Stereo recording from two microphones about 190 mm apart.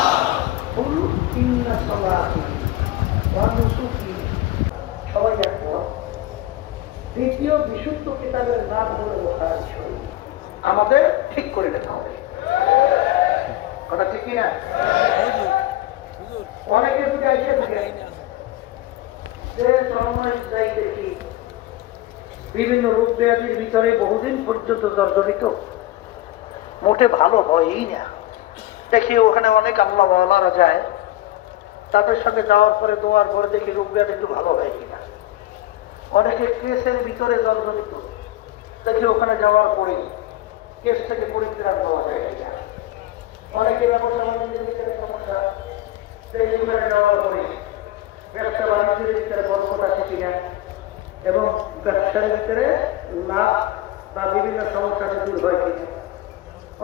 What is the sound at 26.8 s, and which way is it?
A man's voice, 30° left (ahead or behind).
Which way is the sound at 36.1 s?
60° left (ahead or behind).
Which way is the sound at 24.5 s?
Centre (ahead or behind).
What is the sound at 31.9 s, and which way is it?
A man's voice, 50° left (ahead or behind).